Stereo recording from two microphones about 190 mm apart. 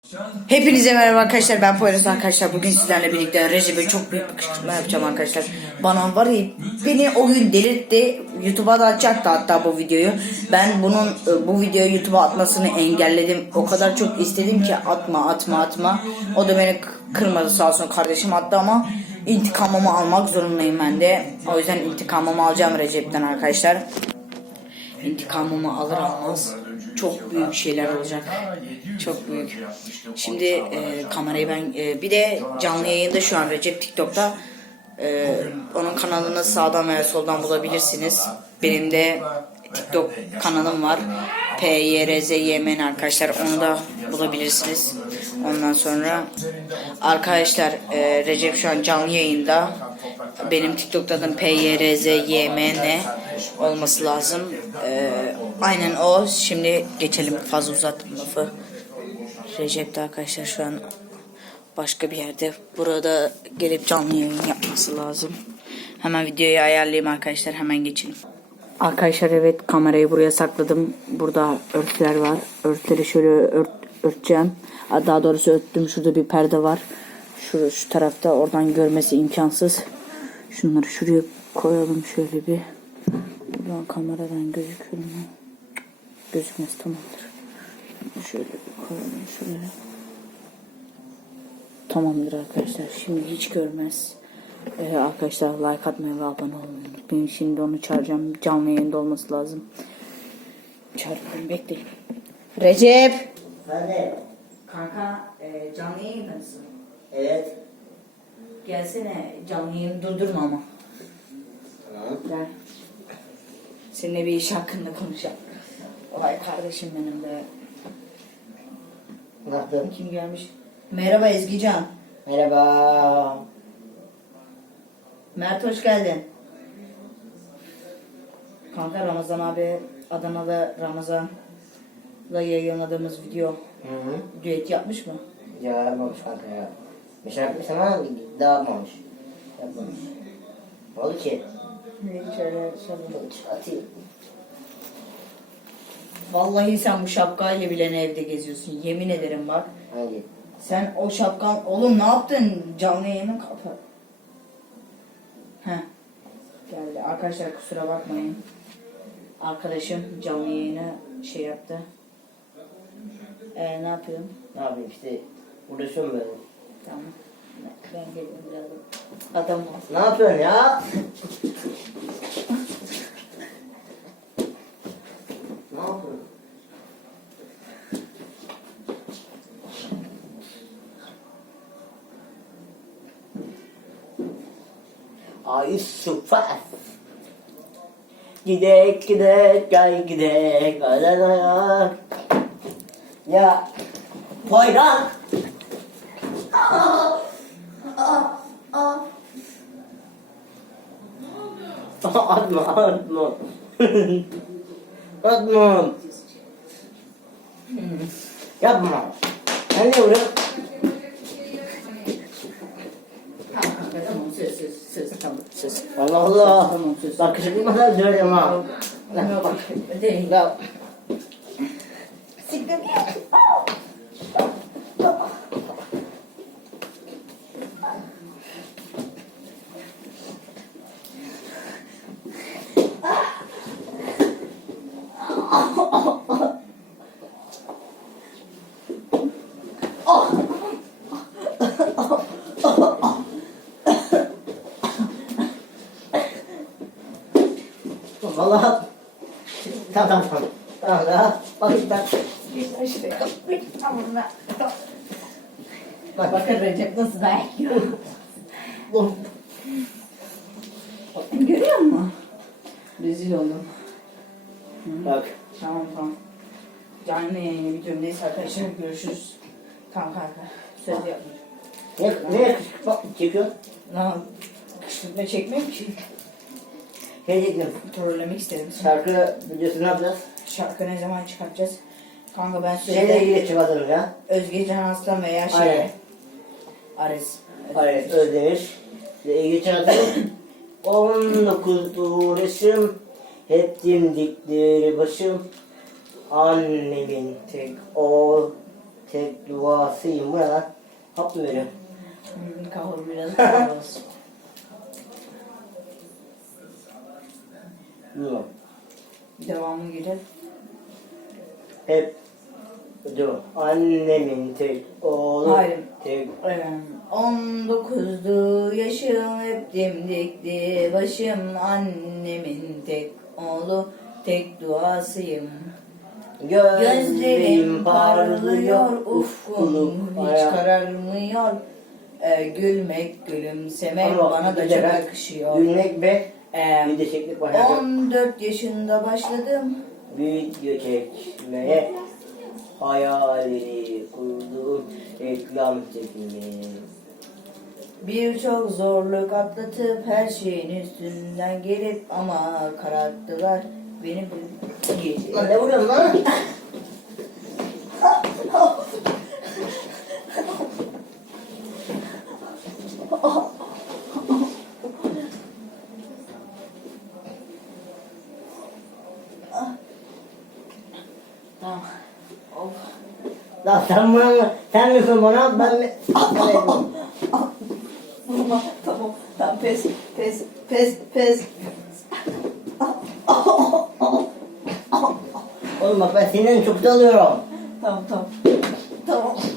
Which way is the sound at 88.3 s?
15° right (ahead or behind).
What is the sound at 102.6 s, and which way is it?
A woman's voice, 50° right (ahead or behind).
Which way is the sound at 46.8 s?
Centre (ahead or behind).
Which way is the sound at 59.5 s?
Centre (ahead or behind).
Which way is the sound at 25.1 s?
5° right (ahead or behind).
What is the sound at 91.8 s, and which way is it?
Speech, 25° right (ahead or behind).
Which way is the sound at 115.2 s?
45° right (ahead or behind).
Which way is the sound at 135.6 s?
50° right (ahead or behind).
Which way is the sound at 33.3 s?
10° right (ahead or behind).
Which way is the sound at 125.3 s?
60° right (ahead or behind).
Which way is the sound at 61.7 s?
5° left (ahead or behind).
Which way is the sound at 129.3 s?
40° right (ahead or behind).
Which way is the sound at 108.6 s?
65° right (ahead or behind).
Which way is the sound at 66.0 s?
5° left (ahead or behind).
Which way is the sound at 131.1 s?
50° right (ahead or behind).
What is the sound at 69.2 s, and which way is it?
Speech, 5° right (ahead or behind).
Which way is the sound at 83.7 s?
15° left (ahead or behind).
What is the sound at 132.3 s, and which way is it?
Speech, 55° right (ahead or behind).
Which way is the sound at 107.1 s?
65° right (ahead or behind).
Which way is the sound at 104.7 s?
60° right (ahead or behind).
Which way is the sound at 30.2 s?
Centre (ahead or behind).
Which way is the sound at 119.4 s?
60° right (ahead or behind).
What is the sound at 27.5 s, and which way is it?
Speech, centre (ahead or behind).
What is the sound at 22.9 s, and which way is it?
A man's voice, 10° right (ahead or behind).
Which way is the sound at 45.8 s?
Centre (ahead or behind).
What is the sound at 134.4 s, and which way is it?
Mantra, 55° right (ahead or behind).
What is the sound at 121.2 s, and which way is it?
Mantra, 60° right (ahead or behind).